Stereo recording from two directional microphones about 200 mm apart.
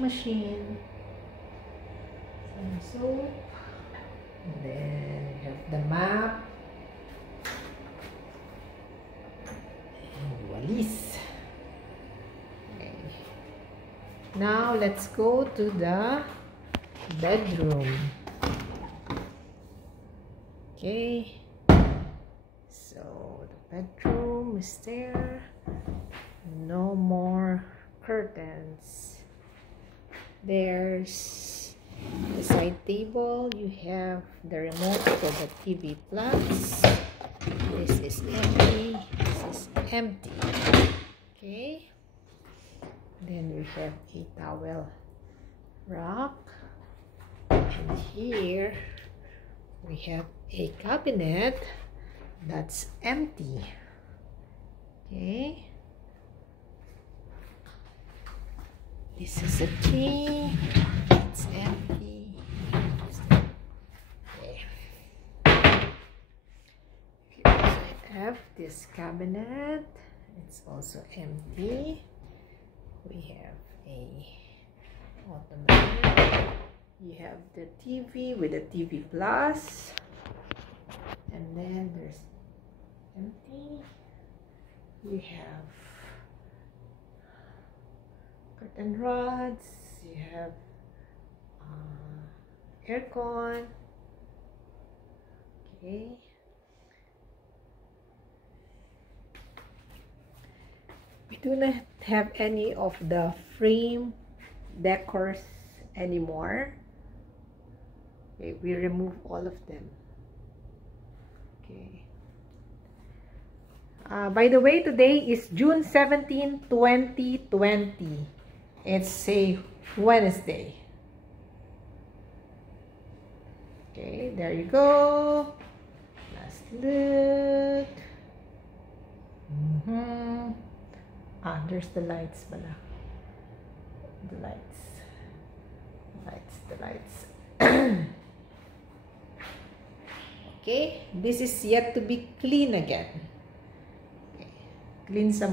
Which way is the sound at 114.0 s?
5° right (ahead or behind).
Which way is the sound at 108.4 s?
Centre (ahead or behind).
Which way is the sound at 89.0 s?
Centre (ahead or behind).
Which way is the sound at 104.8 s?
15° right (ahead or behind).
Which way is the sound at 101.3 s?
25° right (ahead or behind).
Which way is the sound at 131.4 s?
10° left (ahead or behind).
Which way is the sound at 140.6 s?
25° right (ahead or behind).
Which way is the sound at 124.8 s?
15° right (ahead or behind).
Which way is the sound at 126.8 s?
15° right (ahead or behind).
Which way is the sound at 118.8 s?
10° right (ahead or behind).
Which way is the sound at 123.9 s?
10° right (ahead or behind).